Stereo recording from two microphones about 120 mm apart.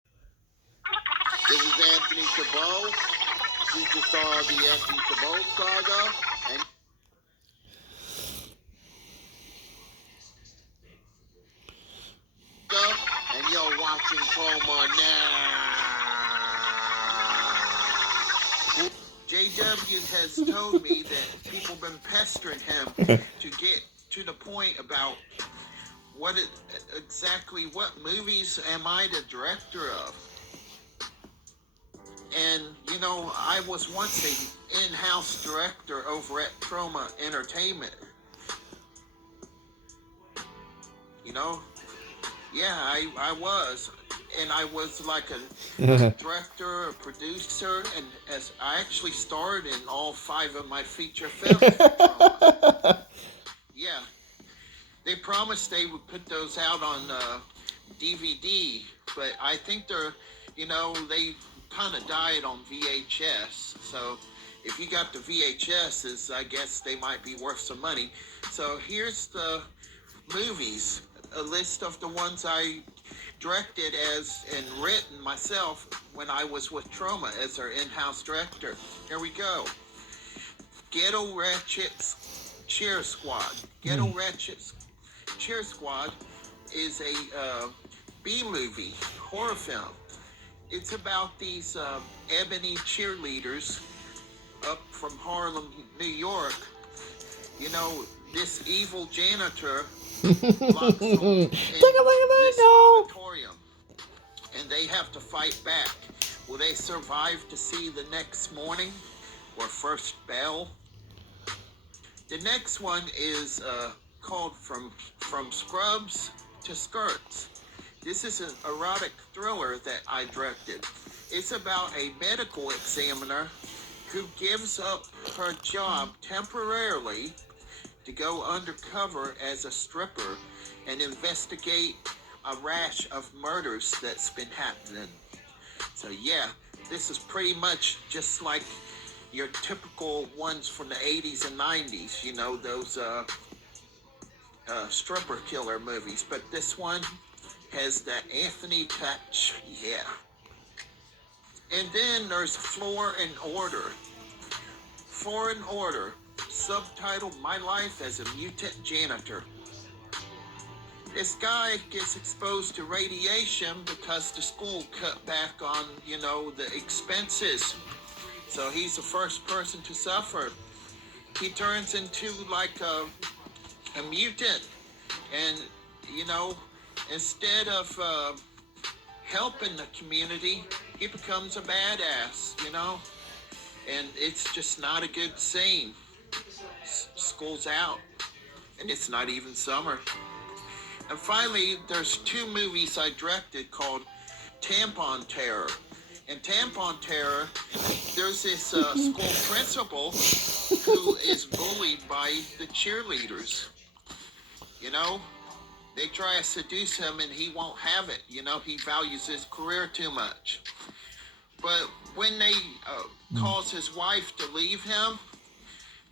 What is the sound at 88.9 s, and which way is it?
Speech, 55° right (ahead or behind).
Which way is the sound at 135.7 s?
55° right (ahead or behind).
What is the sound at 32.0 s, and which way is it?
Speech, 45° right (ahead or behind).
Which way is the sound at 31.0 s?
30° right (ahead or behind).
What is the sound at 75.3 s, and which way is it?
Speech, 50° right (ahead or behind).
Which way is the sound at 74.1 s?
55° right (ahead or behind).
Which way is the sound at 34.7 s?
40° right (ahead or behind).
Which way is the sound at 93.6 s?
55° right (ahead or behind).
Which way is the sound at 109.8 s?
30° right (ahead or behind).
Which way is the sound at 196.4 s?
55° right (ahead or behind).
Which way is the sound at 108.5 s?
45° right (ahead or behind).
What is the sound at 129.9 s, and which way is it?
A man's voice, 25° right (ahead or behind).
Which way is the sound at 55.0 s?
40° right (ahead or behind).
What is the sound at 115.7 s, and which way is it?
Speech, 50° right (ahead or behind).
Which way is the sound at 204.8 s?
45° right (ahead or behind).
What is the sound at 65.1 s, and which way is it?
A man's voice, 55° right (ahead or behind).